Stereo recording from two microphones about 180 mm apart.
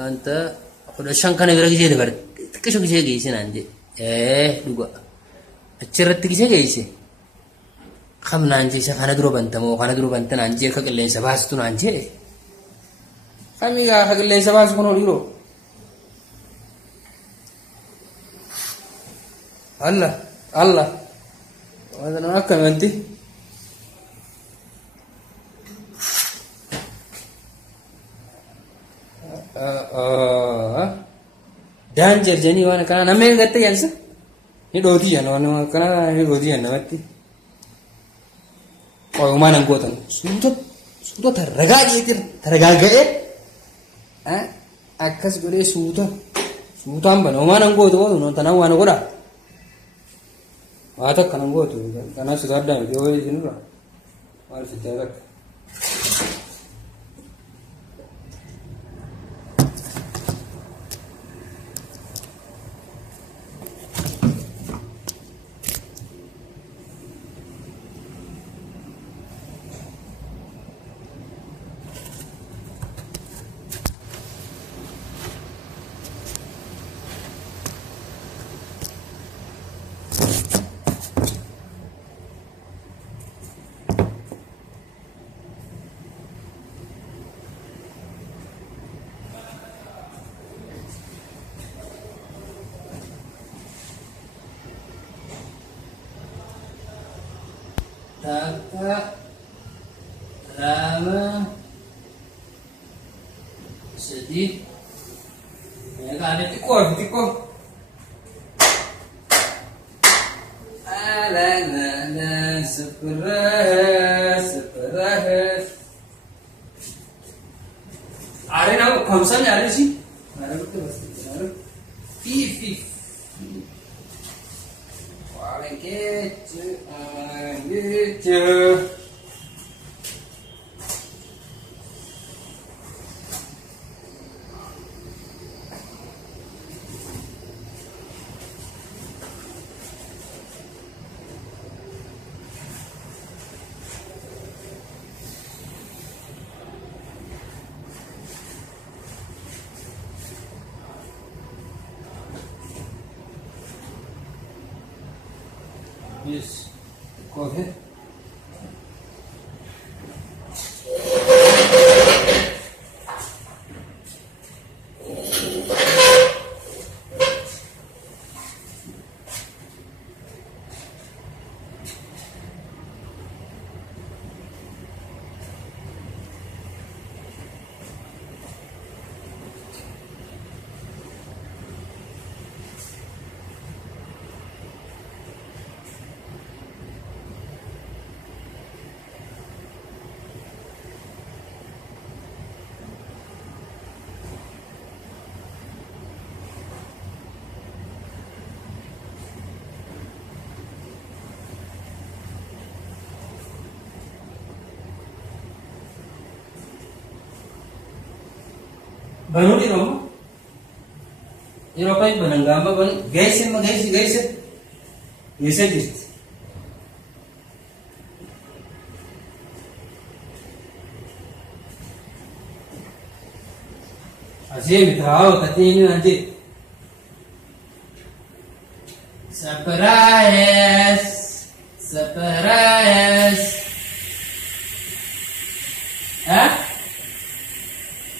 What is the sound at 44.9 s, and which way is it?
A man's voice, 20° left (ahead or behind).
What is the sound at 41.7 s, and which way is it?
A man's voice, 20° left (ahead or behind).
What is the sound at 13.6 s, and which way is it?
A man's voice, 15° left (ahead or behind).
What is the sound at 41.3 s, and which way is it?
A woman's voice, 35° left (ahead or behind).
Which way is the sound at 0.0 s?
Centre (ahead or behind).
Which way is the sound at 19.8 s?
10° left (ahead or behind).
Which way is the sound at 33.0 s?
10° left (ahead or behind).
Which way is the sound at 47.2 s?
30° left (ahead or behind).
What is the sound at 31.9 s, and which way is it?
A man's voice, 20° left (ahead or behind).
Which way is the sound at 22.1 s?
20° left (ahead or behind).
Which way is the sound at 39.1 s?
25° left (ahead or behind).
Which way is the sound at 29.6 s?
20° left (ahead or behind).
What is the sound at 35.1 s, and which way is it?
A man's voice, 25° left (ahead or behind).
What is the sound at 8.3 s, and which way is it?
A man's voice, 20° left (ahead or behind).